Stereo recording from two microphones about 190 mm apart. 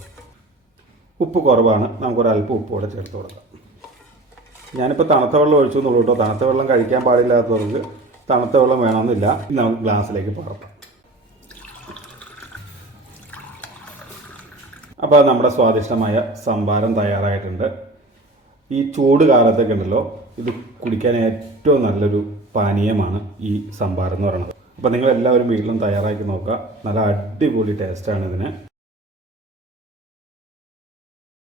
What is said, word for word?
ഉപ്പ് കുറവാണ്, നമുക്കൊരല്പം ഉപ്പ് കൂടെ ചേർത്ത് കൊടുക്കാം. ഞാനിപ്പോൾ തണുത്ത വെള്ളം ഒഴിച്ചു എന്നുള്ളൂ കേട്ടോ. തണുത്ത വെള്ളം കഴിക്കാൻ പാടില്ലാത്തവർക്ക് തണുത്ത വെള്ളം വേണമെന്നില്ല. നമുക്ക് ഗ്ലാസ്സിലേക്ക് പകർത്താം. അപ്പോൾ നമ്മുടെ സ്വാദിഷ്ടമായ സംഭാരം തയ്യാറായിട്ടുണ്ട്. ഈ ചൂട് കാലത്തൊക്കെ ഉണ്ടല്ലോ, ഇത് കുടിക്കാൻ ഏറ്റവും നല്ലൊരു പാനീയമാണ് ഈ സംഭാരം എന്ന് പറയുന്നത്. അപ്പോൾ നിങ്ങളെല്ലാവരും വീട്ടിലും തയ്യാറാക്കി നോക്കുക. നല്ല അടിപൊളി ടേസ്റ്റാണ് ഇതിന്.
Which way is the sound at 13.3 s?
10° left (ahead or behind).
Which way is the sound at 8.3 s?
35° right (ahead or behind).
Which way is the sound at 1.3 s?
40° right (ahead or behind).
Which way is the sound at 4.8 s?
35° right (ahead or behind).